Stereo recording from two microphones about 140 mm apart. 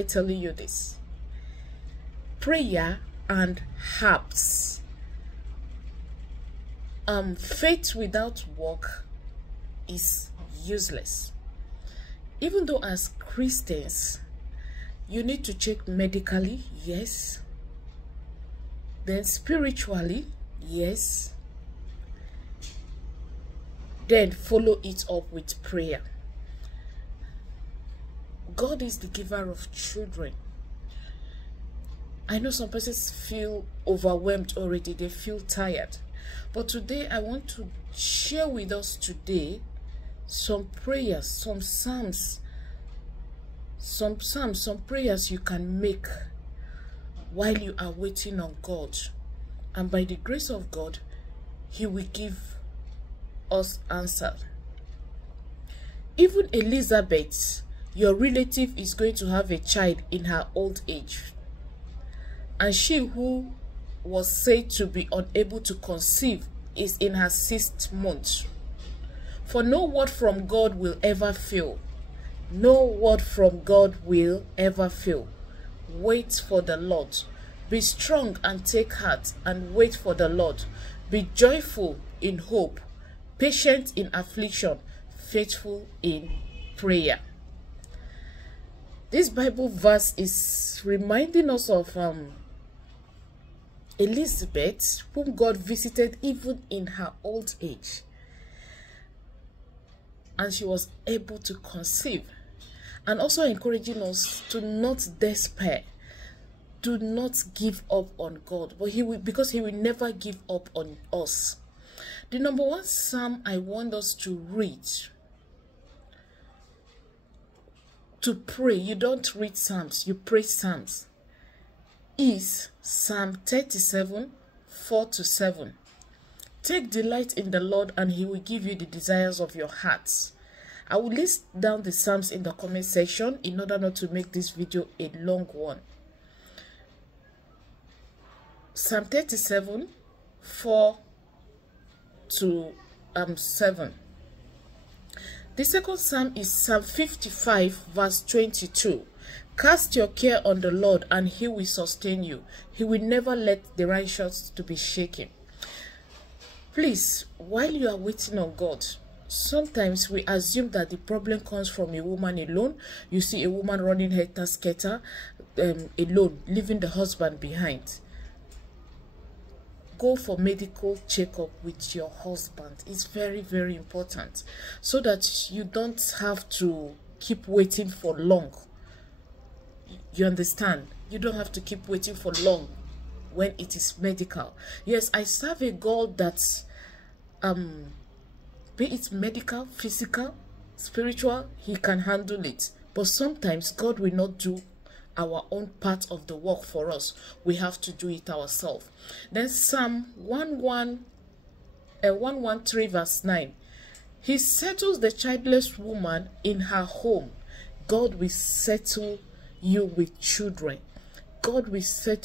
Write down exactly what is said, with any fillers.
telling you this. Prayer and herbs. Um, faith without work is useless. Even though as Christians, you need to check medically, yes. Then spiritually, yes. Then follow it up with prayer. God is the giver of children. I know some persons feel overwhelmed already. They feel tired. But today, I want to share with us today some prayers, some psalms, some psalms, some prayers you can make while you are waiting on God. And by the grace of God, He will give us answer. Even Elizabeth, your relative, is going to have a child in her old age. And she who was said to be unable to conceive is in her sixth month. For no word from God will ever fail. No word from God will ever fail. Wait for the Lord. Be strong and take heart and wait for the Lord. Be joyful in hope, patient in affliction, faithful in prayer. This Bible verse is reminding us of um, Elizabeth, whom God visited even in her old age. And she was able to conceive. And also encouraging us to not despair. Do not give up on God. But he will, because He will never give up on us. The number one psalm I want us to read, to pray, you don't read psalms, you pray psalms, is Psalm thirty-seven, four to seven. Take delight in the Lord and He will give you the desires of your hearts. I will list down the psalms in the comment section in order not to make this video a long one. Psalm thirty-seven, four to seven. The second psalm is Psalm fifty-five, verse twenty-two. Cast your care on the Lord and He will sustain you. He will never let the righteous to be shaken. Please, while you are waiting on God, sometimes we assume that the problem comes from a woman alone. You see a woman running helter-skelter um, alone, leaving the husband behind. Go for medical checkup with your husband. It's very, very important, so that you don't have to keep waiting for long. You understand? You don't have to keep waiting for long when it is medical. Yes, I serve a God that's, um, be it medical, physical, spiritual, He can handle it. But sometimes God will not do our own part of the work for us. We have to do it ourselves. Then Psalm one thirteen verse nine. He settles the childless woman in her home. God will settle you with children. God will settle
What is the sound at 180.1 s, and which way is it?
Speech, 20° left (ahead or behind).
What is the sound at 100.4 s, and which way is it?
Speech, 30° left (ahead or behind).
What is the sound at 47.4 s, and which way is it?
Speech, 25° left (ahead or behind).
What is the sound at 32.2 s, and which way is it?
A woman's voice, 30° left (ahead or behind).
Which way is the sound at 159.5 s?
25° left (ahead or behind).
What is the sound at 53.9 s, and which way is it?
Speech, 25° left (ahead or behind).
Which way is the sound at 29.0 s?
25° left (ahead or behind).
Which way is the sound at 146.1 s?
30° left (ahead or behind).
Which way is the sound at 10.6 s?
20° left (ahead or behind).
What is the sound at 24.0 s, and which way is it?
Speech, 25° left (ahead or behind).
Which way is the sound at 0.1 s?
20° left (ahead or behind).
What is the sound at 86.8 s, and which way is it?
A woman's voice, 25° left (ahead or behind).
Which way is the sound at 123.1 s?
30° left (ahead or behind).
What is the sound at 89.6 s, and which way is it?
A woman's voice, 30° left (ahead or behind).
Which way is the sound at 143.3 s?
30° left (ahead or behind).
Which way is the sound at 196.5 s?
30° left (ahead or behind).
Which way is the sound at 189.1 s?
30° left (ahead or behind).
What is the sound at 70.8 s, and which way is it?
A woman's voice, 25° left (ahead or behind).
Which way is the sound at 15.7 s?
25° left (ahead or behind).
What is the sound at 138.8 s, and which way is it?
A woman's voice, 30° left (ahead or behind).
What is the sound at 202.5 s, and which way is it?
Speech, 30° left (ahead or behind).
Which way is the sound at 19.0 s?
20° left (ahead or behind).